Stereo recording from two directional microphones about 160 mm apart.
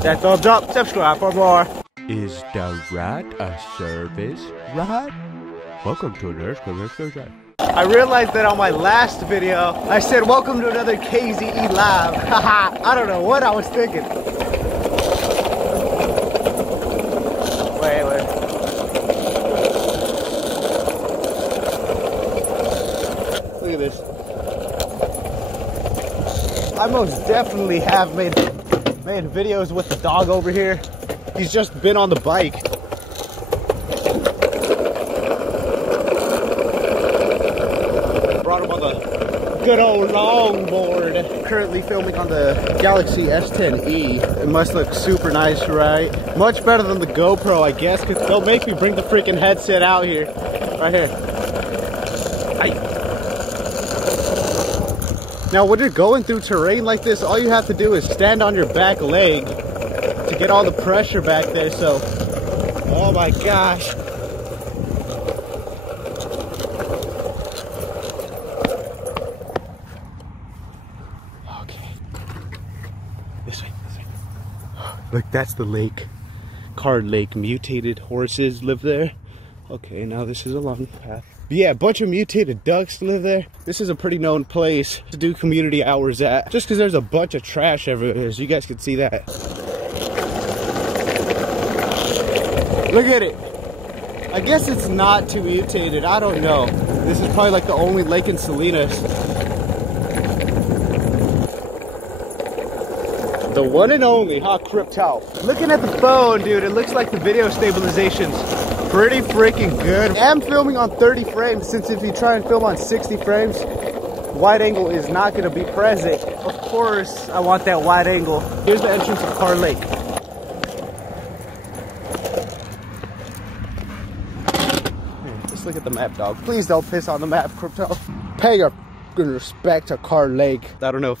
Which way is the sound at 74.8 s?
20° right (ahead or behind).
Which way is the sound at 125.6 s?
30° right (ahead or behind).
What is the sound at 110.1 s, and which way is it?
Speech, 25° right (ahead or behind).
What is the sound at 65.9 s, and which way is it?
Vehicle, 5° right (ahead or behind).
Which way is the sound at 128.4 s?
35° right (ahead or behind).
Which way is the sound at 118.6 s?
30° right (ahead or behind).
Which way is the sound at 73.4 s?
40° right (ahead or behind).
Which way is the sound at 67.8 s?
10° right (ahead or behind).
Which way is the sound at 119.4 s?
15° right (ahead or behind).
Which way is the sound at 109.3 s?
5° right (ahead or behind).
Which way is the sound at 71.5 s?
35° right (ahead or behind).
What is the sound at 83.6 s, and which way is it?
Speech, 35° right (ahead or behind).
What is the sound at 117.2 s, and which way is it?
Speech, 15° right (ahead or behind).